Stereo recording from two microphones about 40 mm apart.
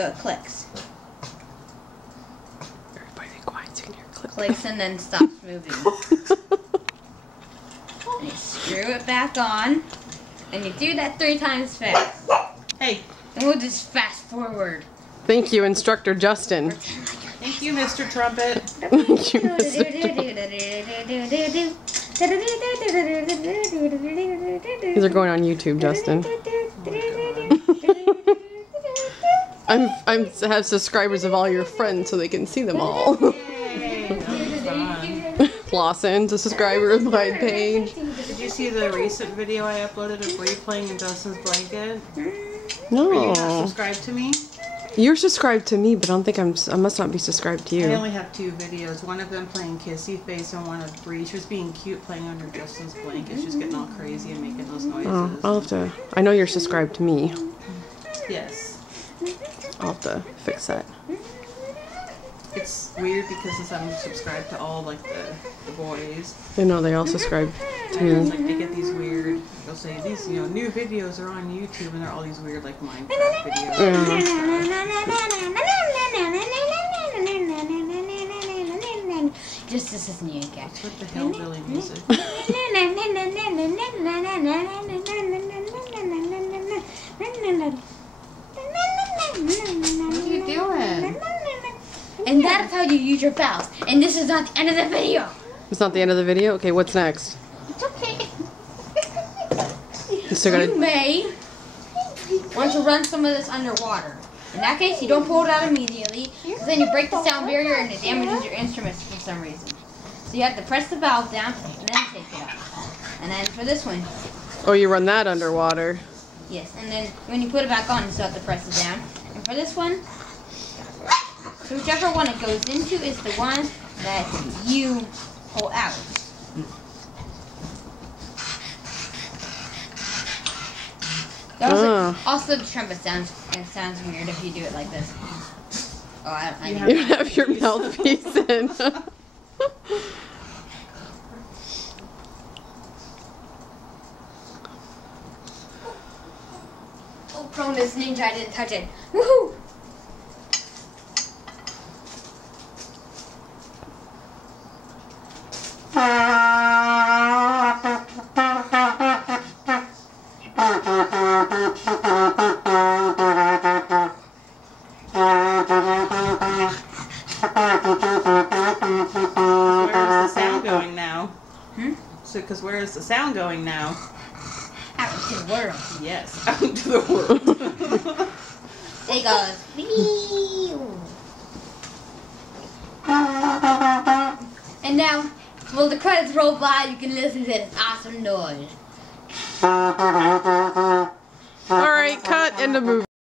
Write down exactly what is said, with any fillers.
uh, clicks. Everybody quiet so you can hear click. Clicks and then stops moving. And you screw it back on, and you do that three times fast. Hey. And we'll just fast forward. Thank you, Instructor Justin. Thank you, Mister Trumpet. Thank you, Mister These are going on YouTube, Justin. I'm I'm have subscribers of all your friends so they can see them all. Lawson's a subscriber of my page. Did you see the recent video I uploaded of Bree playing in Justin's blanket? No. Are you not subscribed to me? You're subscribed to me, but I don't think I'm. I must not be subscribed to you. I only have two videos. One of them playing Kissy Face, and one of Bree. She was being cute playing under Justin's blanket. She's getting all crazy and making those noises. Oh, I'll have to. I know you're subscribed to me. Yes. I'll have to fix that. It's weird because since I'm subscribed to all like the, the boys. I know they all subscribe to me. Like they get these weird. They'll say these, you know, new videos are on YouTube, and they're all these weird like Minecraft videos. Yeah. Just this is new again. What the hellbilly music? What are you doing? And that's how you use your pals. And this is not the end of the video. It's not the end of the video? Okay, what's next? It's okay. You still gotta... You may want to run some of this underwater. In that case, you don't pull it out immediately, because then you break the sound barrier and it damages your instruments for some reason. So you have to press the valve down and then take it out. And then for this one... Oh, you run that underwater. Yes, and then when you put it back on, you still have to press it down. And for this one... So whichever one it goes into is the one that you pull out. Also, uh. also the trumpet sounds it sounds weird if you do it like this. Oh, I don't. I you, have, you have your mouthpiece in. Oh, Cronus Ninja! I didn't touch it. Woohoo! Because where is the sound going now? Out to the world. Yes, out to the world. It goes. And now, while the credits roll by, you can listen to this awesome noise. All right, cut. End of movie.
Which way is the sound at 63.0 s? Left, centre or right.
Right.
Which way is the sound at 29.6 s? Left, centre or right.
Centre.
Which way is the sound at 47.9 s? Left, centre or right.
Left.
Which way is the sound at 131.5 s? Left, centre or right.
Centre.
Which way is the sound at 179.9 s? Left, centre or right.
Right.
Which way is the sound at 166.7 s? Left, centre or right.
Centre.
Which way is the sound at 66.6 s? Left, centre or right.
Centre.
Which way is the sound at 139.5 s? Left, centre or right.
Centre.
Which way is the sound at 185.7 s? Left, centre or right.
Right.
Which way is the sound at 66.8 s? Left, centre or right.
Centre.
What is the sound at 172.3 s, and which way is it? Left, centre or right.
Speech, left.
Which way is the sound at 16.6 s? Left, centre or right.
Right.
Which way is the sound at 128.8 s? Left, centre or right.
Centre.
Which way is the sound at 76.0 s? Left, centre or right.
Right.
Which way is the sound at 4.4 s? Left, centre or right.
Right.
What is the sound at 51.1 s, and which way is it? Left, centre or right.
Speech, left.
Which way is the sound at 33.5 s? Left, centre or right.
Left.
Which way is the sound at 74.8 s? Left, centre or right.
Right.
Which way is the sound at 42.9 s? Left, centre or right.
Centre.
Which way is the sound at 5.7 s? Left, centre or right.
Centre.